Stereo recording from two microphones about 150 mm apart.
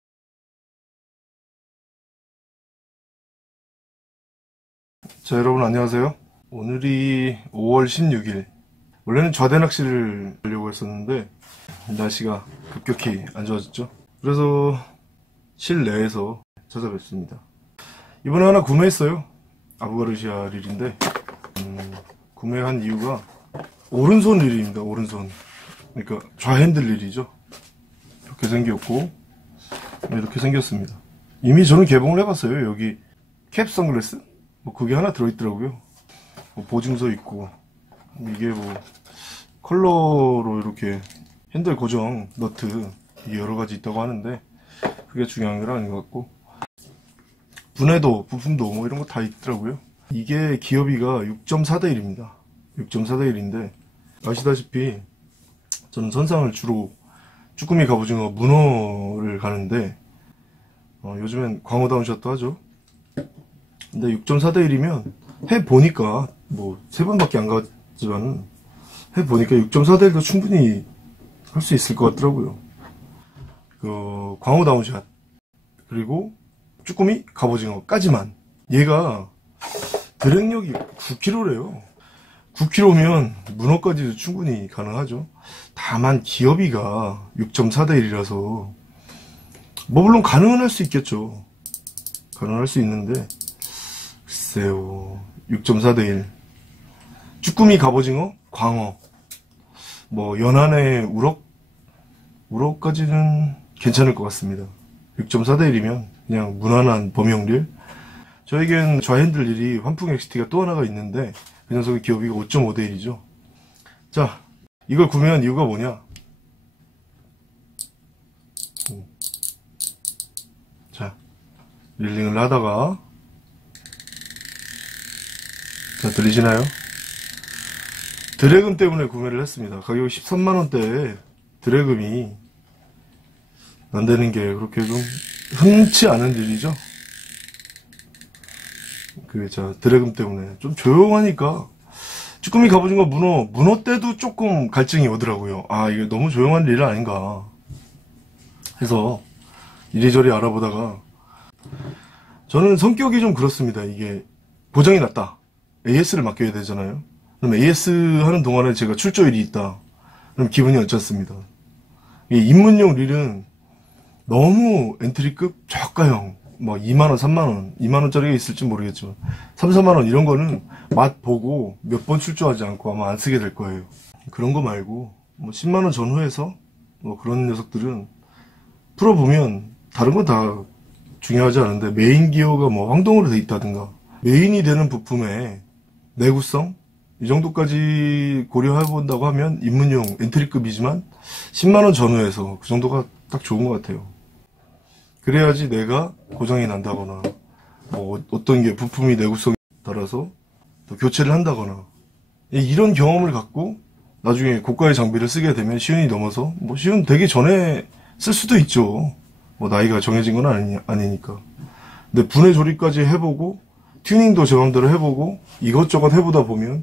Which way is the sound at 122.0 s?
10° right (ahead or behind).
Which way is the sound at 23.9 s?
Centre (ahead or behind).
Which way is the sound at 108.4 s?
5° right (ahead or behind).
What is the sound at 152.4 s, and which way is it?
Speech, 10° right (ahead or behind).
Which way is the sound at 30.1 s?
10° right (ahead or behind).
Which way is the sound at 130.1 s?
10° right (ahead or behind).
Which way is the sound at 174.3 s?
5° right (ahead or behind).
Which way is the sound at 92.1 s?
5° right (ahead or behind).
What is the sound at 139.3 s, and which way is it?
Speech, 10° right (ahead or behind).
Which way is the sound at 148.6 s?
10° right (ahead or behind).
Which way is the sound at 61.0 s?
5° right (ahead or behind).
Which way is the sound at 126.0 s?
5° right (ahead or behind).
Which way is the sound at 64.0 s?
10° right (ahead or behind).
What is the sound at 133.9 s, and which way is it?
Speech, 10° right (ahead or behind).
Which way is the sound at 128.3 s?
5° right (ahead or behind).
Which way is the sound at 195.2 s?
10° right (ahead or behind).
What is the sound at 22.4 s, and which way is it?
Speech, 10° right (ahead or behind).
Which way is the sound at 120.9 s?
10° right (ahead or behind).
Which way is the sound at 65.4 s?
10° right (ahead or behind).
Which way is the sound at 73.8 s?
10° right (ahead or behind).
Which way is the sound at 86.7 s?
5° right (ahead or behind).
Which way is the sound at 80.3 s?
20° right (ahead or behind).